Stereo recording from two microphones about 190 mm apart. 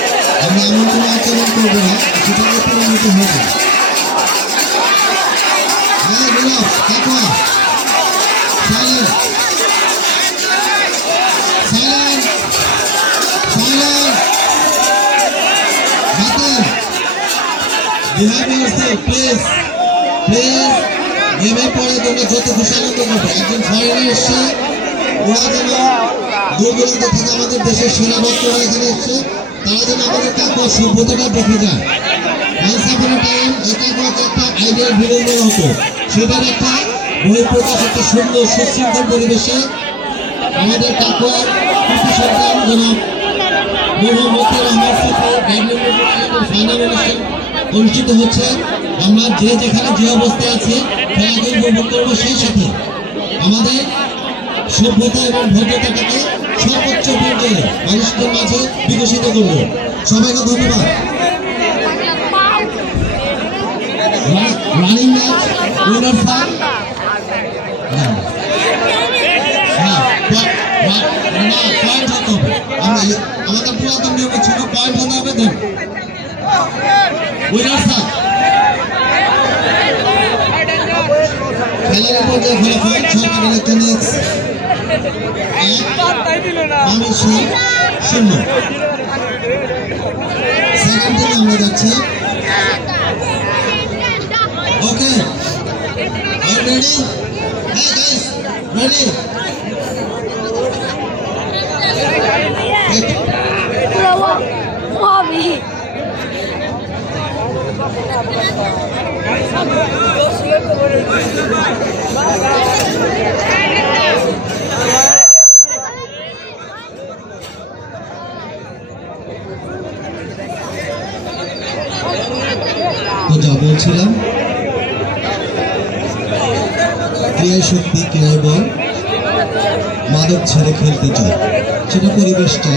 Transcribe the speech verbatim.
আমরা এমন কোনো আচরণ করবো না সেটাকে পরিণত হবে। হ্যাঁ গোলাপ দেখো সাইলেন্ট সাইলেন্ট সাইলেন্ট বাতিল বিহাইভ ইয়োরসেলফ প্লিজ প্লিজ নেমে পড়ে তোমরা যত খুশি আনন্দ করবে। একজন ফরেনার এসছে, ওরা যেন দূর দূরান্ত থেকে আমাদের দেশের সেনাবাহিনীরা এখানে এসছে, তারা যেন আমাদের কাকুয়া সভ্যতাটা দেখে যায়। ওয়ান্স আপন আ টাইম এটা একটা আইডিয়াল বিনোদন হতো, সেটার একটা বহিঃপ্রকাশ একটা সুন্দর সুশৃঙ্খল পরিবেশে আমাদের কাকুয়ার কৃষি সন্তান জনাব মোহাম্মদ রহমান ফাইনাল অনুষ্ঠান অনুষ্ঠিত হচ্ছে। আমরা যে যেখানে যে অবস্থায় আছি খেলাকে উপভোগ করবো, সেই সাথে আমাদের সভ্যতা এবং ভদ্রতাটাকে সর্বোচ্চ পর্যায়ে মানুষদের মাঝে বিকশিত করবো। সবাইকে ধন্যবাদ। Running match winner fun point হতে হবে, আমাদের পুরাতন নিয়মে ছিল পয়েন্ট হতে হবে। দেন উইনার ফান খেলার উপর যে ফলাফল সরকার ইলেকট্রনিক্স শূন্য। সেকেন্ড দিনে আমরা যাচ্ছি। Okay ready? হ্যাঁ গাইস রেডি? তো যা বলছিলাম, ক্রিয়ায় শক্তি ক্রিয়ায় বল, মাদক ছেড়ে খেলতে চায়, সেটা পরিবেশ চায়।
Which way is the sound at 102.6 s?
35° left (ahead or behind).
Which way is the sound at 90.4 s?
55° left (ahead or behind).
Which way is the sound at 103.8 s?
45° left (ahead or behind).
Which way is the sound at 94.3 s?
35° right (ahead or behind).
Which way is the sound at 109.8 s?
60° left (ahead or behind).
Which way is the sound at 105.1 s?
30° left (ahead or behind).